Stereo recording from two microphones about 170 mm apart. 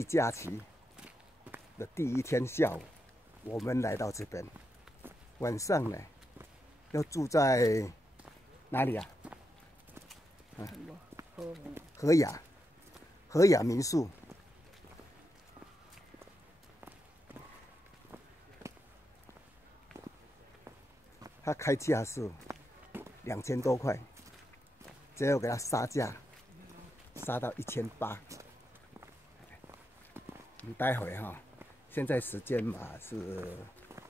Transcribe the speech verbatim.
假期的第一天下午，我们来到这边。晚上呢，要住在哪里啊？啊和雅，和雅民宿。他开价是两千多块，最后给他杀价，杀到一千八。我们待会哈，现在时间嘛是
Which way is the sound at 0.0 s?
15° left (ahead or behind).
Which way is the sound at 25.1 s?
15° left (ahead or behind).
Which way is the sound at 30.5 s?
10° left (ahead or behind).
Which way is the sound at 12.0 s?
20° left (ahead or behind).